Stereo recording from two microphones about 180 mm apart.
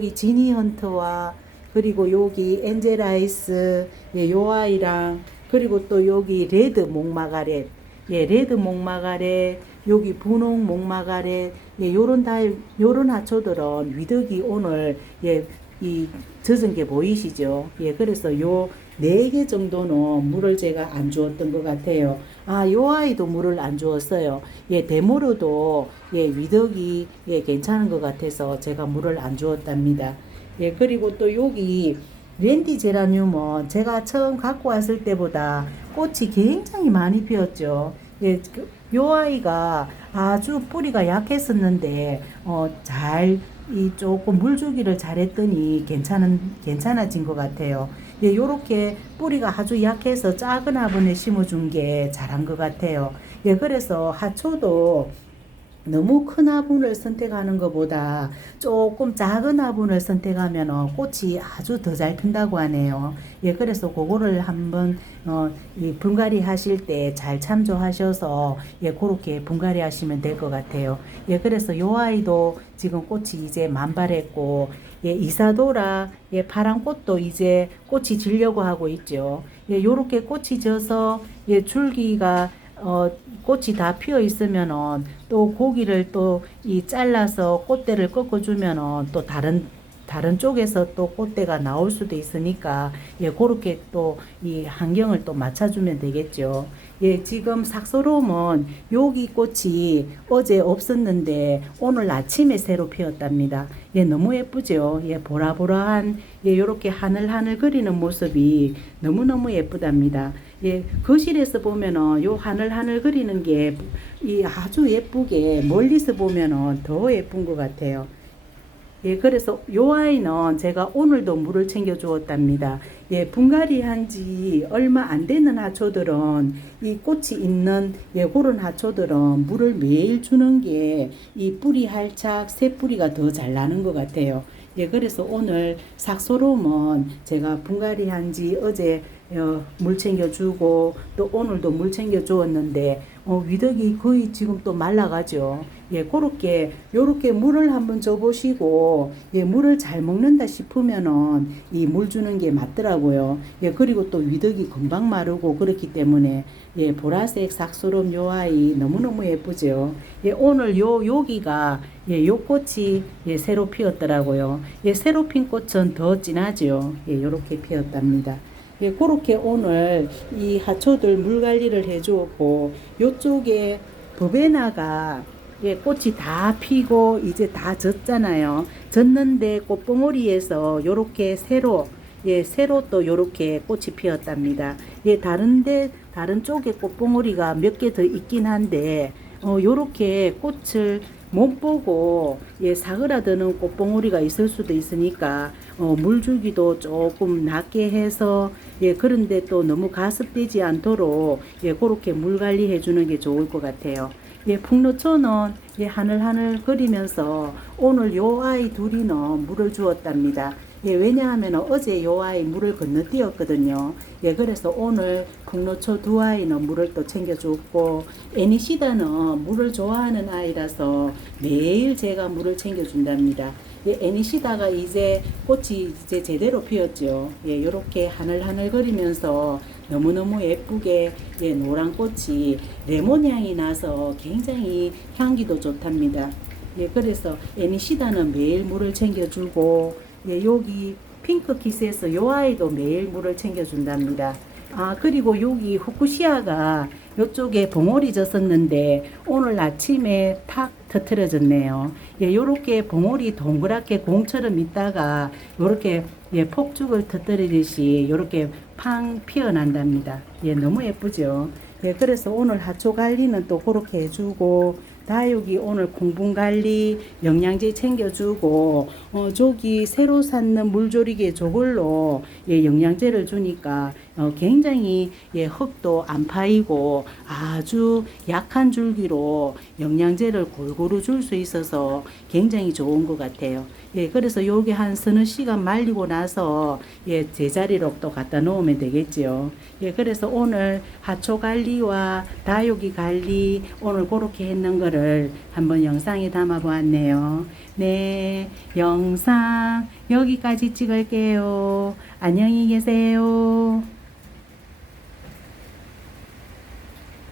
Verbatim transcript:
이 지니 헌트와 그리고 여기 엔젤아이스, 예, 요 아이랑 그리고 또 여기 레드 목마가렛, 예, 레드 목마가렛, 여기 분홍 목마가렛, 예, 요런 다 요런 하초들은 위덕이 오늘 예, 이 젖은 게 보이시죠? 예, 그래서 요 네 개 정도는 물을 제가 안 주었던 것 같아요. 아, 요 아이도 물을 안 주었어요. 예, 데모로도 예, 위덕이 예, 괜찮은 것 같아서 제가 물을 안 주었답니다. 예, 그리고 또 여기 랜디 제라늄은 제가 처음 갖고 왔을 때보다 꽃이 굉장히 많이 피었죠. 예, 요 아이가 아주 뿌리가 약했었는데 어, 잘 이 조금 물주기를 잘했더니 괜찮은 괜찮아진 것 같아요. 예, 요렇게 뿌리가 아주 약해서 작은 화분에 심어준 게 잘한 것 같아요. 예, 그래서 하초도 너무 큰 화분을 선택하는 것보다 조금 작은 화분을 선택하면 꽃이 아주 더 잘 핀다고 하네요. 예, 그래서 그거를 한번 어, 이 분갈이 하실 때 잘 참조하셔서 예, 그렇게 분갈이 하시면 될 것 같아요. 예, 그래서 요 아이도 지금 꽃이 이제 만발했고, 예, 이사도라, 예, 파란 꽃도 이제 꽃이 지려고 하고 있죠. 예, 요렇게 꽃이 져서 예, 줄기가 어, 꽃이 다 피어 있으면은 또 고기를 또 이 잘라서 꽃대를 꺾어주면은 또 다른 다른 쪽에서 또 꽃대가 나올 수도 있으니까 예, 그렇게 또 이 환경을 또 맞춰주면 되겠죠. 예, 지금 삭소롬은 여기 꽃이 어제 없었는데 오늘 아침에 새로 피었답니다. 예, 너무 예쁘죠. 예, 보라보라한 예, 요렇게 하늘하늘 그리는 모습이 너무너무 예쁘답니다. 예, 거실에서 보면은 요 하늘하늘 그리는 게 이 아주 예쁘게 멀리서 보면은 더 예쁜 것 같아요. 예, 그래서 요 아이는 제가 오늘도 물을 챙겨 주었답니다. 예, 분갈이 한 지 얼마 안 되는 하초들은 이 꽃이 있는 예, 그런 하초들은 물을 매일 주는 게 이 뿌리 활착, 새 뿌리가 더 잘 나는 것 같아요. 예, 그래서 오늘 삭소롬은 제가 분갈이 한 지 어제 어, 물 챙겨주고 또 오늘도 물 챙겨주었는데 어, 위덕이 거의 지금 또 말라가죠. 예, 그렇게 요렇게 물을 한번 줘보시고 예, 물을 잘 먹는다 싶으면은 이 물 주는 게 맞더라고요. 예, 그리고 또 위덕이 금방 마르고 그렇기 때문에 예, 보라색 삭소롬 요 아이 너무너무 예쁘죠. 예, 오늘 요 여기가 예, 요 꽃이 예, 새로 피었더라고요. 예, 새로 핀 꽃은 더 진하죠. 예, 요렇게 피었답니다. 예, 그렇게 오늘 이 하초들 물 관리를 해 주었고, 요쪽에 버베나가 예, 꽃이 다 피고 이제 다 졌잖아요. 졌는데 꽃봉오리에서 요렇게 새로 예, 새로 또 요렇게 꽃이 피었답니다. 예, 다른데 다른 쪽에 꽃봉오리가 몇 개 더 있긴 한데 어, 요렇게 꽃을 못 보고 예, 사그라드는 꽃봉오리가 있을 수도 있으니까 어, 물 주기도 조금 낮게 해서 예, 그런데 또 너무 가습되지 않도록 예, 그렇게 물 관리해 주는 게 좋을 것 같아요. 예, 풍로초는 예, 하늘하늘 거리면서 오늘 요 아이 둘이는 물을 주었답니다. 예, 왜냐하면 어제 요 아이 물을 건너뛰었거든요. 예, 그래서 오늘 풍로초 두 아이는 물을 또 챙겨줬고, 애니시다는 물을 좋아하는 아이라서 매일 제가 물을 챙겨준답니다. 예, 애니시다가 이제 꽃이 이제 제대로 피었죠. 예, 요렇게 하늘하늘 거리면서 너무너무 예쁘게 예, 노란 꽃이 레몬 향이 나서 굉장히 향기도 좋답니다. 예, 그래서 애니시다는 매일 물을 챙겨주고, 예, 여기 핑크키스에서 요 아이도 매일 물을 챙겨준답니다. 아, 그리고 여기 후쿠시아가 요쪽에 봉오리 졌었는데 오늘 아침에 탁 터트려졌네요. 예, 요렇게 봉오리 동그랗게 공처럼 있다가 요렇게 예, 폭죽을 터뜨리듯이 요렇게 팡 피어난답니다. 예, 너무 예쁘죠. 예, 그래서 오늘 하초 관리는 또 그렇게 해주고, 다육이 오늘 공분 관리, 영양제 챙겨주고, 어, 저기 새로 샀는 물조리개 저걸로 예, 영양제를 주니까 어, 굉장히 예, 흙도 안 파이고 아주 약한 줄기로 영양제를 골고루 줄 수 있어서 굉장히 좋은 것 같아요. 예, 그래서 요게 한 서너 시간 말리고 나서 예, 제자리로 또 갖다 놓으면 되겠죠. 예, 그래서 오늘 하초 관리와 다육이 관리 오늘 그렇게 했는 거를 한번 영상에 담아 보았네요. 네, 영상 여기까지 찍을게요. 안녕히 계세요.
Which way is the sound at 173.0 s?
30° right (ahead or behind).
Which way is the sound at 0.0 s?
20° right (ahead or behind).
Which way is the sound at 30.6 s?
35° right (ahead or behind).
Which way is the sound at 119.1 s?
10° right (ahead or behind).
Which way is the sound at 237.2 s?
30° right (ahead or behind).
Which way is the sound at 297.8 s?
5° right (ahead or behind).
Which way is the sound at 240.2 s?
15° right (ahead or behind).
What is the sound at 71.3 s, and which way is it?
Speech, 10° right (ahead or behind).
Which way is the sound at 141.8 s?
15° right (ahead or behind).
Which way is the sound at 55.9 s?
20° right (ahead or behind).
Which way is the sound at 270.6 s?
5° left (ahead or behind).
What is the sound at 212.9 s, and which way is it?
Speech, 15° right (ahead or behind).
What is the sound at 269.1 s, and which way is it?
Speech, 35° left (ahead or behind).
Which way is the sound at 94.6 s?
10° right (ahead or behind).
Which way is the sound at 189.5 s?
10° right (ahead or behind).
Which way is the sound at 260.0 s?
5° right (ahead or behind).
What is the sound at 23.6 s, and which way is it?
A woman's voice, 25° right (ahead or behind).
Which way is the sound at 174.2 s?
15° right (ahead or behind).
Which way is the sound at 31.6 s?
20° right (ahead or behind).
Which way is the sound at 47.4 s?
15° right (ahead or behind).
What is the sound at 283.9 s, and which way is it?
Speech, centre (ahead or behind).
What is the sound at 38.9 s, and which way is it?
A woman's voice, 10° right (ahead or behind).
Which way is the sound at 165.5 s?
10° right (ahead or behind).